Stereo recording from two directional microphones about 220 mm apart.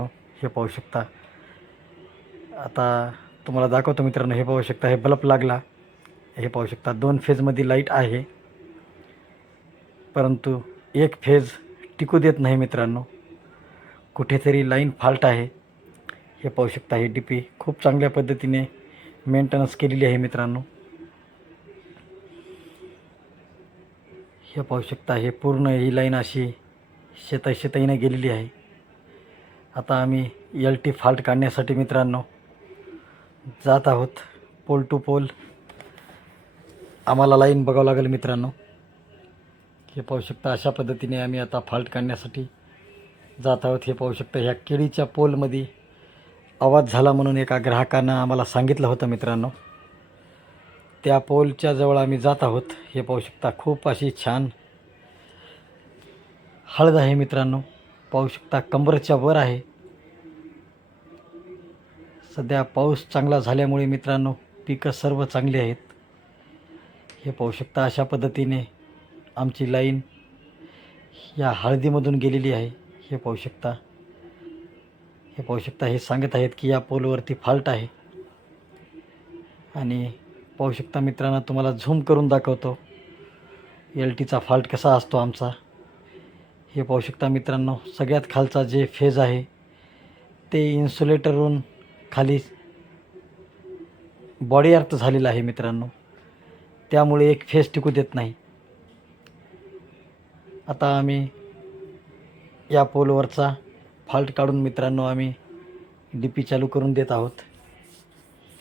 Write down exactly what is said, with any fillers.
हे पाहू शकता. आता तुम्हाला दाखवतो मित्रांनो. हे पाहू शकता, हे बल्ब लागला. हे पाहू शकता दोन फेजमध्ये लाईट आहे, परंतु एक फेज टिकू देत नाही मित्रांनो. कुठेतरी लाईन फॉल्ट आहे. हे पाहू शकता, ही डी पी खूप चांगल्या पद्धतीने मेंटेनन्स केलेली आहे मित्रांनो. हे पाहू शकता, हे पूर्ण ही लाईन अशी शेता शेताईने गेलेली आहे. आता आम्ही एल टी फॉल्ट काढण्यासाठी मित्रांनो जात आहोत पोल टू पोल. आम्हाला लाईन बघावं लागेल मित्रांनो. हे पाहू शकता, अशा पद्धतीने आम्ही आता फॉल्ट काढण्यासाठी जात आहोत. हे पाहू शकता, ह्या केळीच्या पोलमध्ये आवाज झाला म्हणून एका ग्राहकानं आम्हाला सांगितलं होतं मित्रांनो. त्या पोलच्या जवळ आम्ही जात आहोत. हे पाहू शकता, खूप अशी छान हळद आहे मित्रांनो. पाहू शकता, कंबरच्या वर आहे. सध्या पाऊस चांगला झाल्यामुळे मित्रांनो पिकं सर्व चांगली आहेत. हे पाहू शकता, अशा पद्धतीने आमची लाईन या हळदीमधून गेलेली आहे. हे पाहू शकता, हे पाहू शकता, हे सांगत आहेत की या पोलवरती फॉल्ट आहे. आणि पाहू शकता मित्रांनो, तुम्हाला झूम करून दाखवतो एल टीचा फॉल्ट कसा असतो आमचा. हे पाहू शकता मित्रांनो, सगळ्यात खालचा जे फेज आहे ते इन्सुलेटरवरून खाली बॉडी अर्थ झालेला आहे मित्रांनो. त्यामुळे एक फेज टिकू देत नाही. आता आम्ही या पोलवरचा फॉल्ट काढून मित्रांनो आम्ही डी पी चालू करून देत आहोत.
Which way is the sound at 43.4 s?
5° right (ahead or behind).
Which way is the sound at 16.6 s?
30° right (ahead or behind).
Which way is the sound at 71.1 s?
Centre (ahead or behind).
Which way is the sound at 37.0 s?
Centre (ahead or behind).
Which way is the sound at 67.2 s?
Centre (ahead or behind).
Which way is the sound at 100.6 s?
Centre (ahead or behind).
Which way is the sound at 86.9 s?
Centre (ahead or behind).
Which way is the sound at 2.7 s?
5° right (ahead or behind).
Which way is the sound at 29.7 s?
5° right (ahead or behind).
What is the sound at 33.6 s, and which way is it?
Speech, 5° right (ahead or behind).